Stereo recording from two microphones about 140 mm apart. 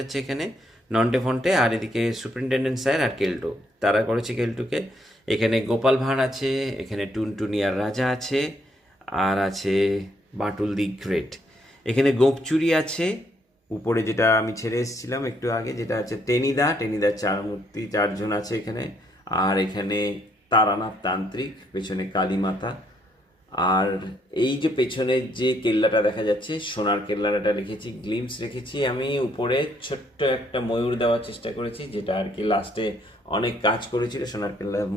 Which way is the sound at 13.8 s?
20° left (ahead or behind).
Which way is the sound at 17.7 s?
25° left (ahead or behind).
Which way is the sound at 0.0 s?
Centre (ahead or behind).